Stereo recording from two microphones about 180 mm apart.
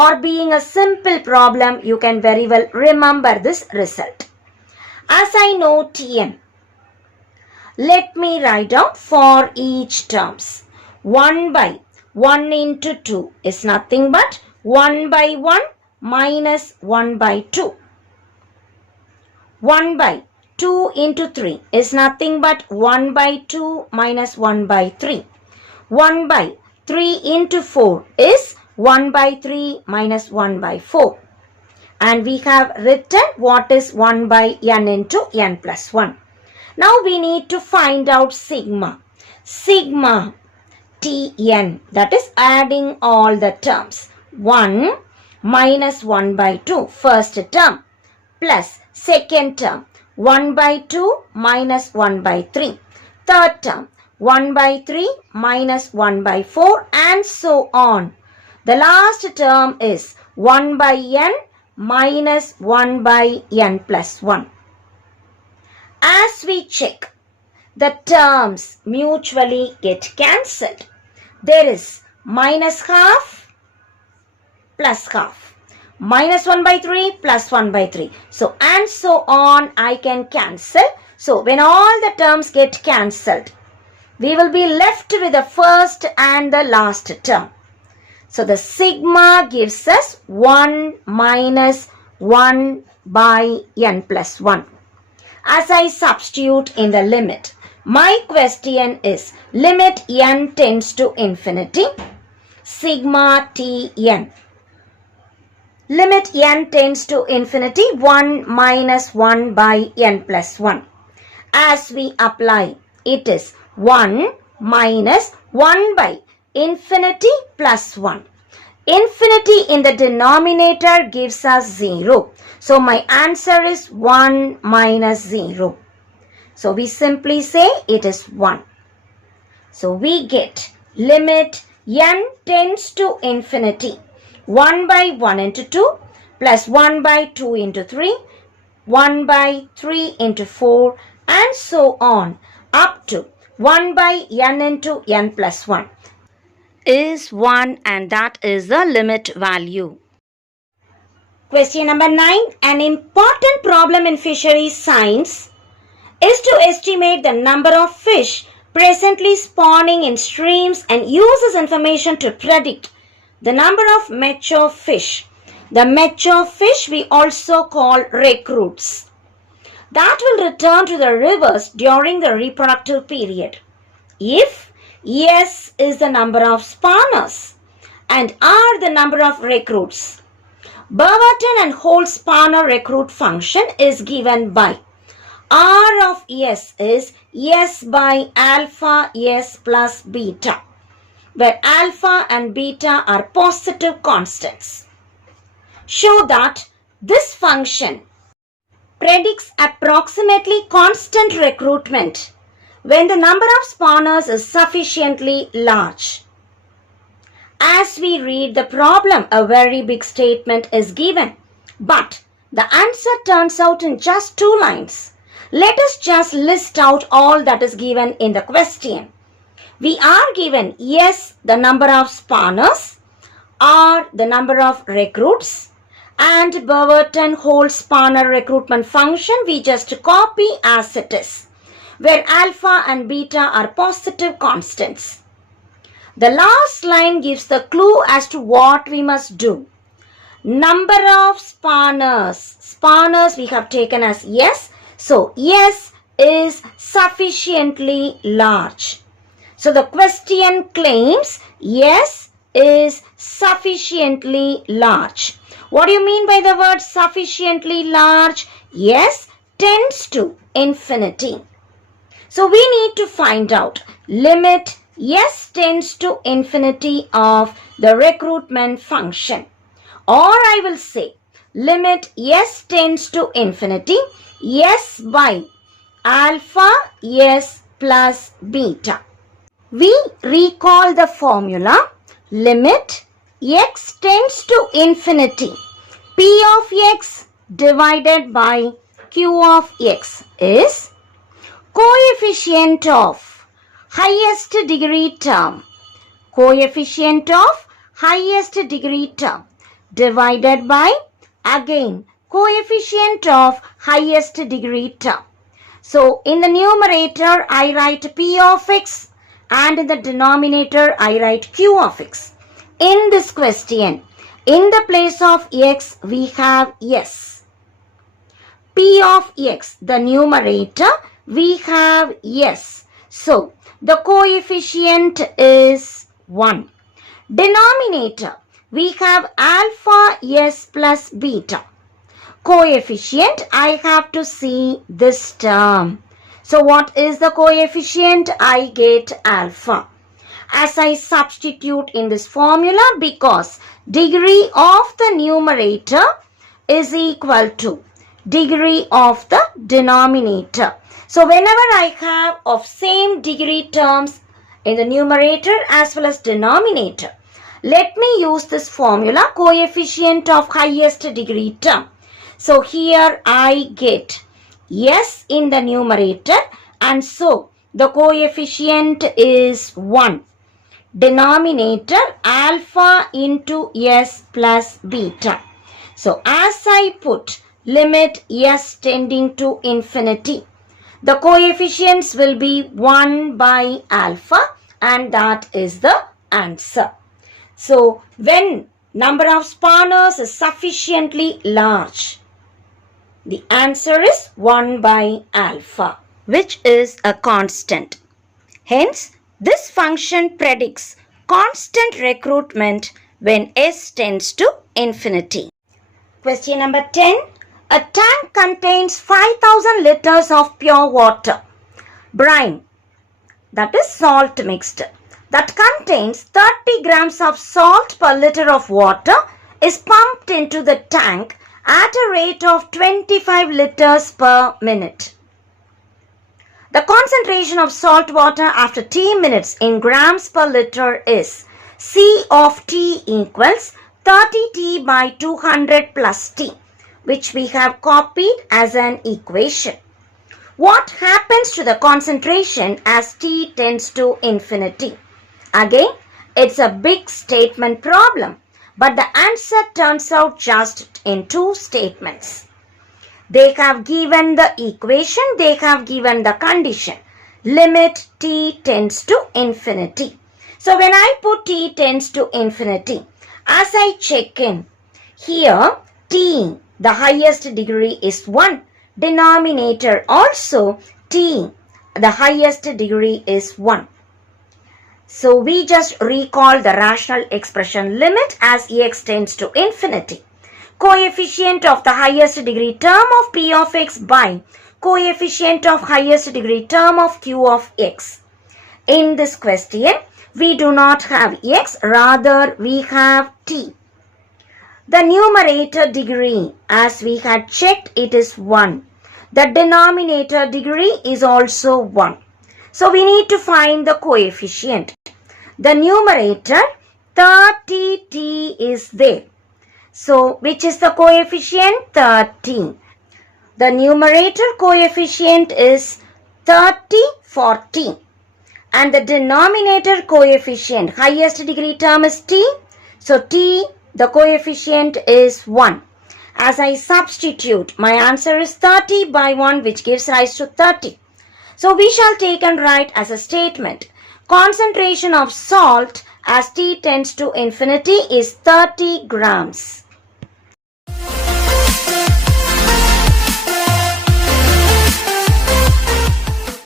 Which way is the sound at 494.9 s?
15° left (ahead or behind).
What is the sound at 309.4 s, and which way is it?
Speech, 20° left (ahead or behind).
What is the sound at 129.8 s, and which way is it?
A woman's voice, 25° left (ahead or behind).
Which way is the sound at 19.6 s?
25° left (ahead or behind).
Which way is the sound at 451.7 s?
20° left (ahead or behind).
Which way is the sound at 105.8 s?
20° left (ahead or behind).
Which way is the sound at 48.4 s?
25° left (ahead or behind).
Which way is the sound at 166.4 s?
35° left (ahead or behind).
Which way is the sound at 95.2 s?
20° left (ahead or behind).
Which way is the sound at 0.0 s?
20° left (ahead or behind).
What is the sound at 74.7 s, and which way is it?
A woman's voice, 25° left (ahead or behind).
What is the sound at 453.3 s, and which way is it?
A woman's voice, 15° left (ahead or behind).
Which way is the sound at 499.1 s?
15° left (ahead or behind).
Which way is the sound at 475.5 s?
20° left (ahead or behind).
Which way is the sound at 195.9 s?
35° left (ahead or behind).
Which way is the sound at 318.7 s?
20° left (ahead or behind).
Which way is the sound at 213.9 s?
20° left (ahead or behind).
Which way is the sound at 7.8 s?
20° left (ahead or behind).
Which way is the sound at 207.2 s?
25° left (ahead or behind).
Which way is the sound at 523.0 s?
20° left (ahead or behind).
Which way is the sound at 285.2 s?
25° left (ahead or behind).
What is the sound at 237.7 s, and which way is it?
A child's voice, 25° left (ahead or behind).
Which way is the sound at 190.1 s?
30° left (ahead or behind).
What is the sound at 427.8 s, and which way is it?
Speech, 20° left (ahead or behind).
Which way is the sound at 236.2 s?
25° left (ahead or behind).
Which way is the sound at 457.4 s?
15° left (ahead or behind).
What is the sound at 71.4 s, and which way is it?
A woman's voice, 20° left (ahead or behind).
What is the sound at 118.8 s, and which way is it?
A woman's voice, 20° left (ahead or behind).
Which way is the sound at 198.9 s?
25° left (ahead or behind).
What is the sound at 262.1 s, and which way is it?
A woman's voice, 25° left (ahead or behind).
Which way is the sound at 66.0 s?
20° left (ahead or behind).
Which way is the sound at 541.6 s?
Centre (ahead or behind).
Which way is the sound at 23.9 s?
25° left (ahead or behind).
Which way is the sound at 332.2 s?
20° left (ahead or behind).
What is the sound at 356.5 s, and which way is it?
A woman's voice, 25° left (ahead or behind).